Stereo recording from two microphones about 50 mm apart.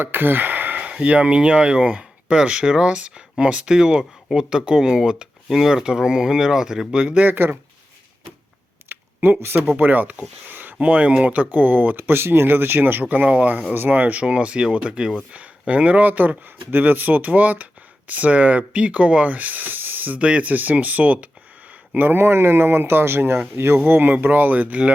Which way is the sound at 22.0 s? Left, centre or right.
Right.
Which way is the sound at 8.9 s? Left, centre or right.
Right.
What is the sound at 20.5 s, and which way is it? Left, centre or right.
Speech, right.